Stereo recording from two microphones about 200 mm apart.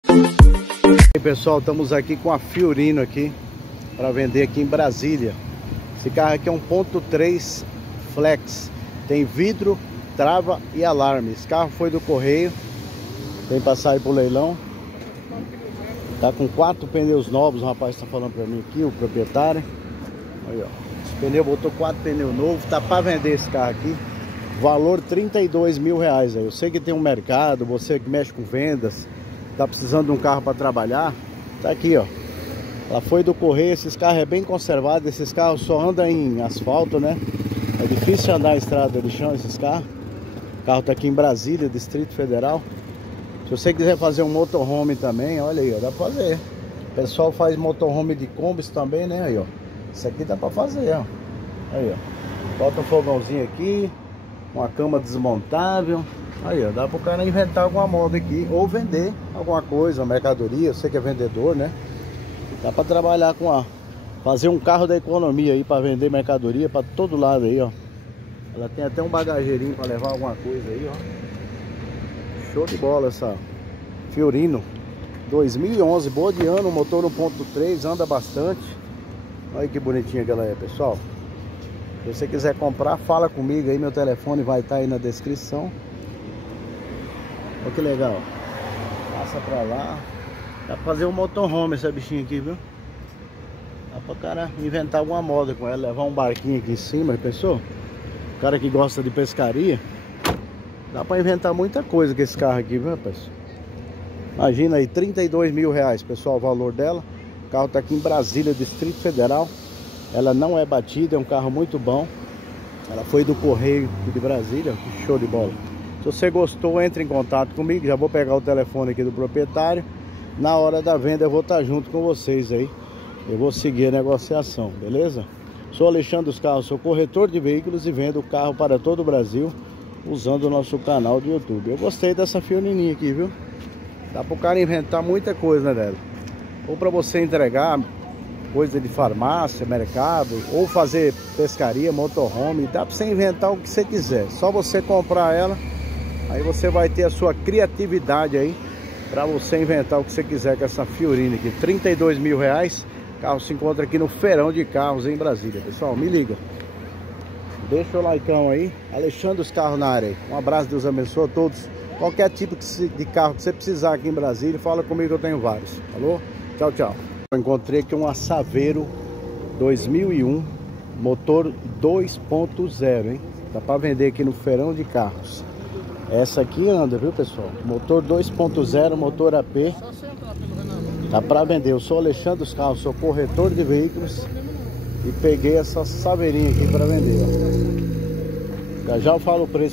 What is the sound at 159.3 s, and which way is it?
Speech, 25° right (ahead or behind).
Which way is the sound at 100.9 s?
20° left (ahead or behind).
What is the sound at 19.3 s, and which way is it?
Speech, 15° left (ahead or behind).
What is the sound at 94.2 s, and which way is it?
Speech, 5° right (ahead or behind).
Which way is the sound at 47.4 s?
25° left (ahead or behind).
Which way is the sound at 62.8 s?
35° left (ahead or behind).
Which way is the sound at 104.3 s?
10° left (ahead or behind).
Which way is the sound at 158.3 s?
50° right (ahead or behind).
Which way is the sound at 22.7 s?
Centre (ahead or behind).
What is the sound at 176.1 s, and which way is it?
Speech, 25° left (ahead or behind).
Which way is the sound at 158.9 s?
35° right (ahead or behind).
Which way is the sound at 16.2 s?
25° left (ahead or behind).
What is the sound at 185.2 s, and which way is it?
Speech, 15° left (ahead or behind).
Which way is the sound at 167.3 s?
Centre (ahead or behind).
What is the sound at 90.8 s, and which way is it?
Speech, 5° left (ahead or behind).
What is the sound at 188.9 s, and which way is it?
Speech, 25° left (ahead or behind).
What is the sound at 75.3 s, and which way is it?
Speech, 15° right (ahead or behind).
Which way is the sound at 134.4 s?
Centre (ahead or behind).